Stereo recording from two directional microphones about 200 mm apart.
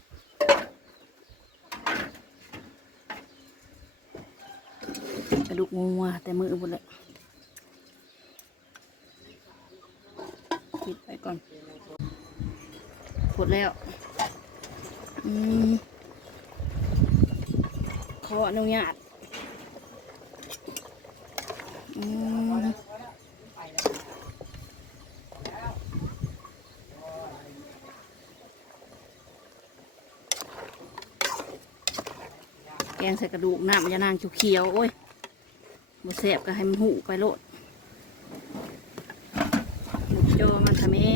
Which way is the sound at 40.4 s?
55° left (ahead or behind).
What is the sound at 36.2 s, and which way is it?
Speech, 50° left (ahead or behind).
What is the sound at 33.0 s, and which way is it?
Speech, 50° left (ahead or behind).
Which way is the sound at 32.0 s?
Centre (ahead or behind).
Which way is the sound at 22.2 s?
40° left (ahead or behind).